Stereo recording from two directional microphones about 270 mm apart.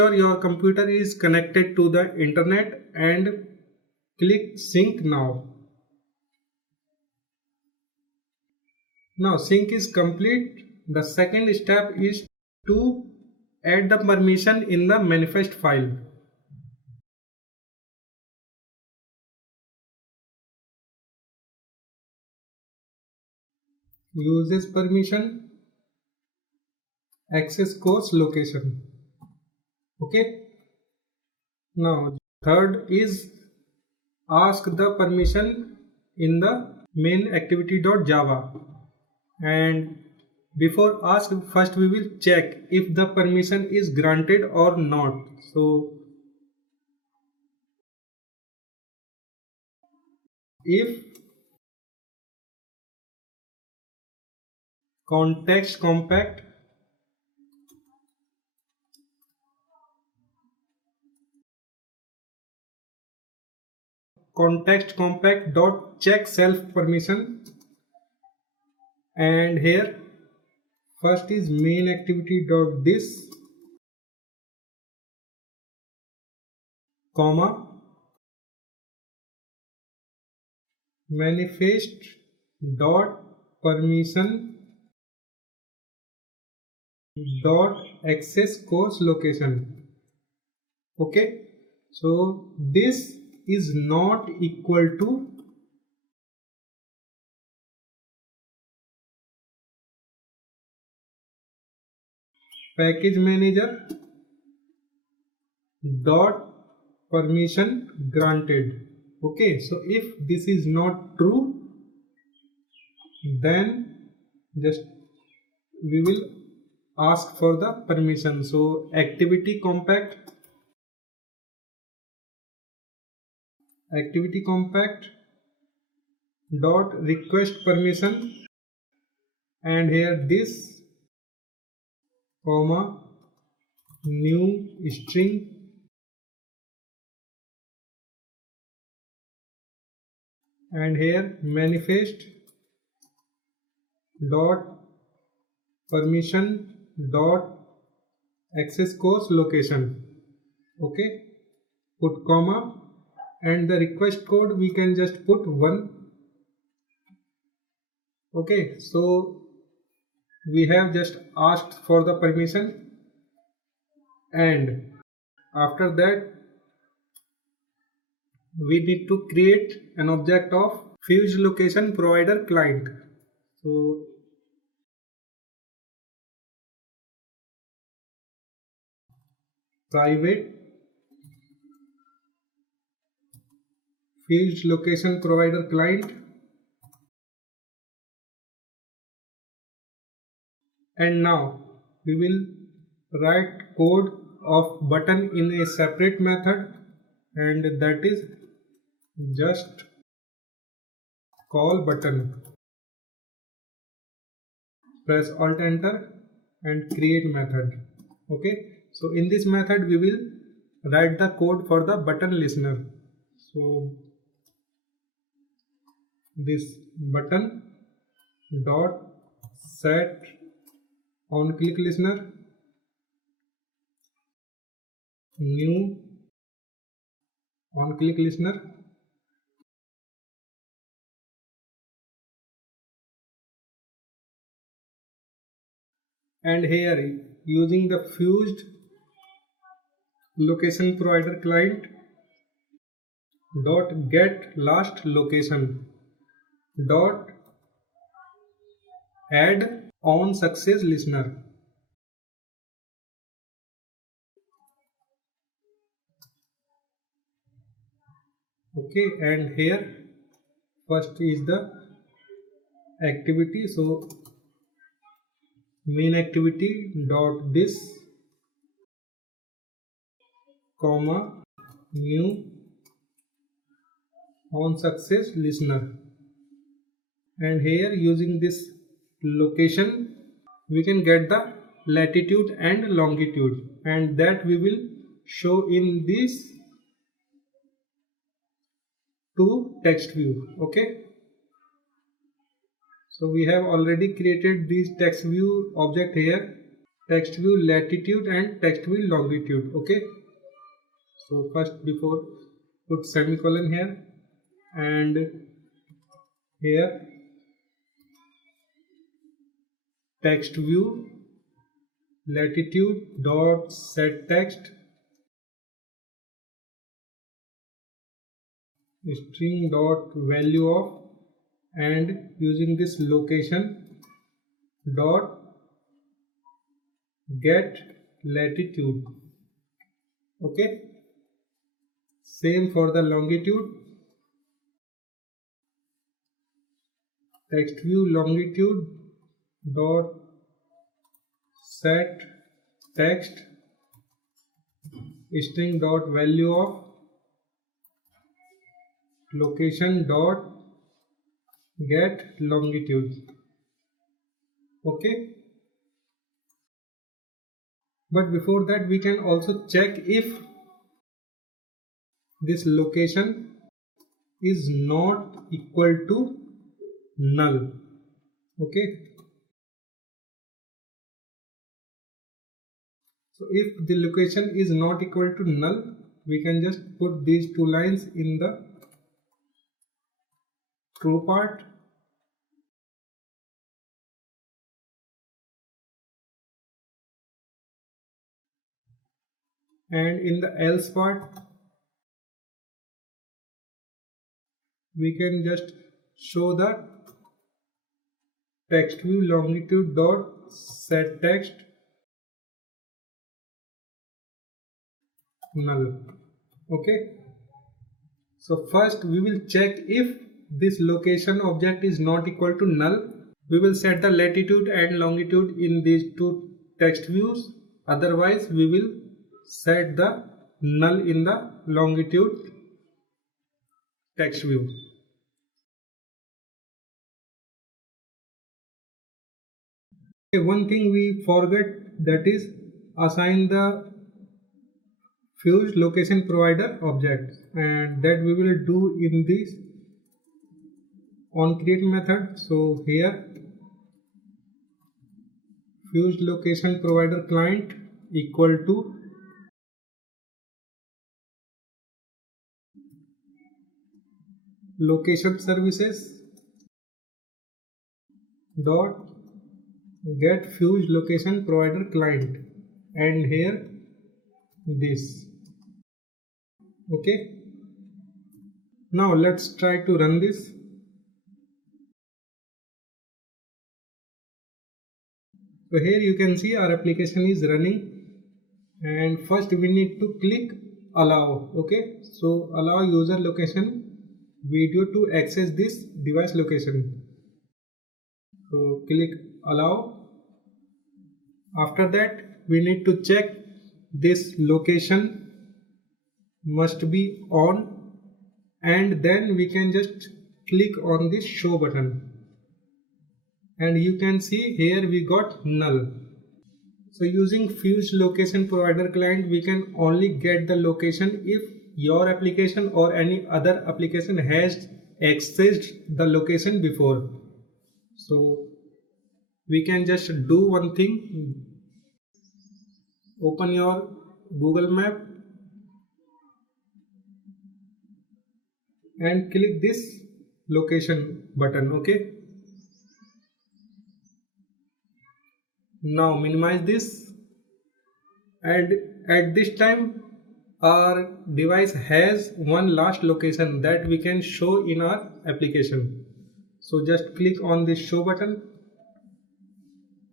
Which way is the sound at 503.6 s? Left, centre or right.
Left.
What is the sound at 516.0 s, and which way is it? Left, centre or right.
Speech, left.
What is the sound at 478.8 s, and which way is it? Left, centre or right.
Speech, left.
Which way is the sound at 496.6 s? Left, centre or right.
Left.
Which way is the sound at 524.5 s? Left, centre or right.
Left.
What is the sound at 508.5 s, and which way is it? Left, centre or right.
Speech, left.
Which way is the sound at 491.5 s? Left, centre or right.
Left.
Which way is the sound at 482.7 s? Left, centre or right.
Left.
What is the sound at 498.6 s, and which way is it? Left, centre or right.
Speech, left.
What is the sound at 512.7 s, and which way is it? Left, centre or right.
Speech, left.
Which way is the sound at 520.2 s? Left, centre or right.
Left.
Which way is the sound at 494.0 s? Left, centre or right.
Left.